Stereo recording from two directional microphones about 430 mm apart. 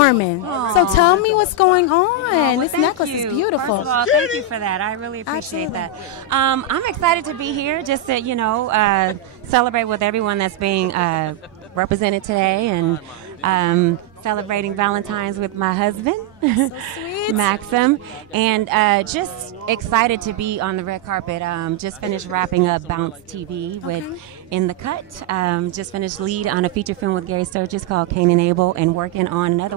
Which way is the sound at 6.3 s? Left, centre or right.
Right.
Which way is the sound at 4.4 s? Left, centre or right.
Right.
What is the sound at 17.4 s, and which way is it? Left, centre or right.
A woman's voice, right.